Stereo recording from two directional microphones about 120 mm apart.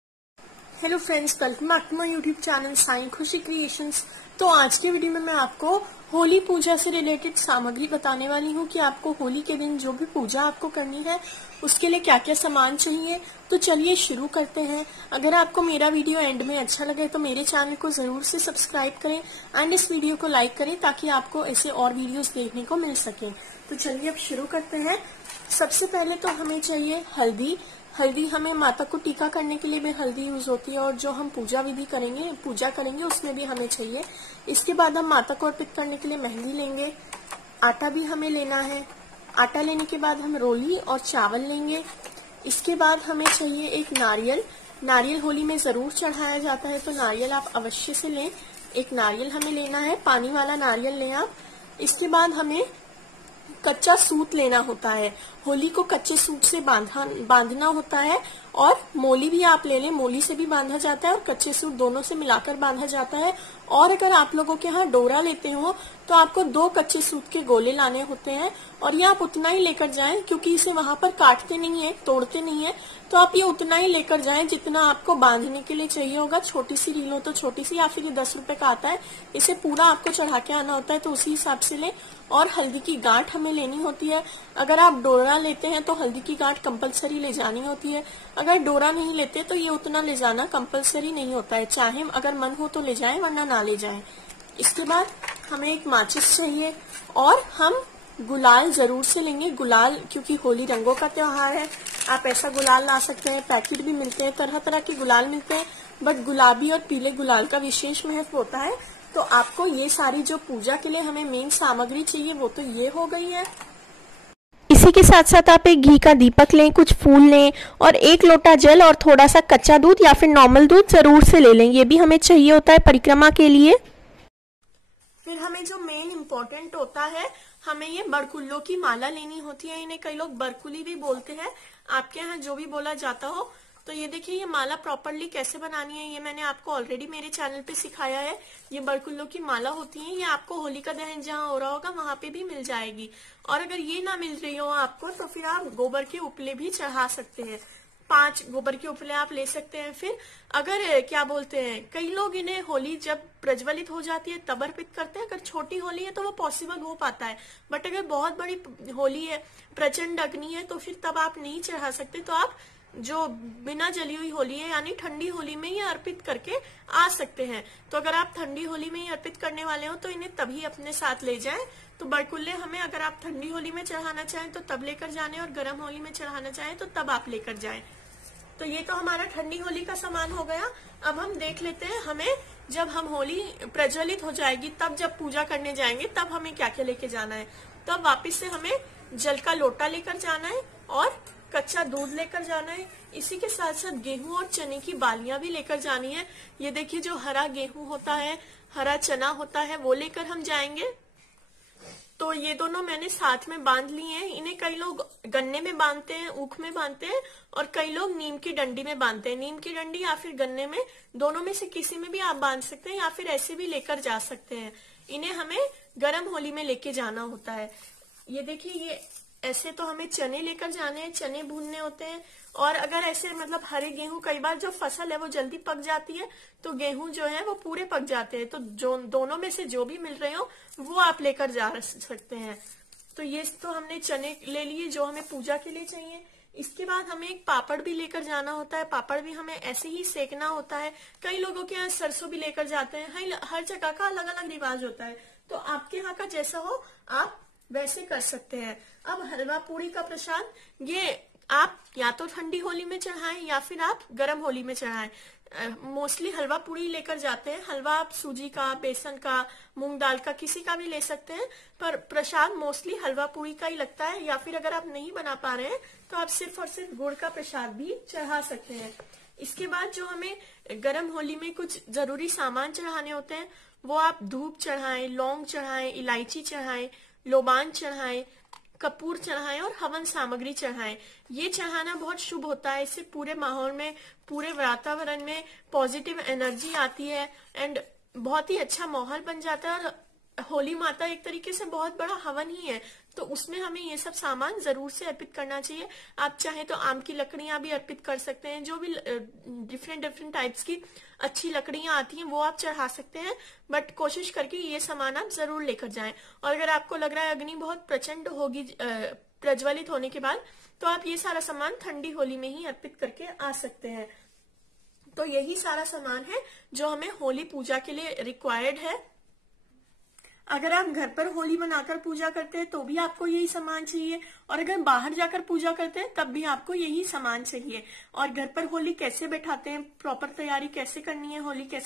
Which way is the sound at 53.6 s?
40° left (ahead or behind).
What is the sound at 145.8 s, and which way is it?
A woman's voice, centre (ahead or behind).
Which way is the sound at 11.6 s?
50° left (ahead or behind).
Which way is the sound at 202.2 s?
15° right (ahead or behind).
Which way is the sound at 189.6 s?
Centre (ahead or behind).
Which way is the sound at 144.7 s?
20° right (ahead or behind).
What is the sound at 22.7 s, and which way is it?
A woman's voice, 35° left (ahead or behind).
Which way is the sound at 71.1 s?
40° left (ahead or behind).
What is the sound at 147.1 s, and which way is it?
A woman's voice, 25° right (ahead or behind).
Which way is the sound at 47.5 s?
40° left (ahead or behind).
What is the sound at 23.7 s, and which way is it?
A woman's voice, 20° left (ahead or behind).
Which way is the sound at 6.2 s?
45° left (ahead or behind).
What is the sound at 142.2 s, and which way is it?
A woman's voice, centre (ahead or behind).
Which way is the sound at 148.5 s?
Centre (ahead or behind).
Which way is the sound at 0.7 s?
30° left (ahead or behind).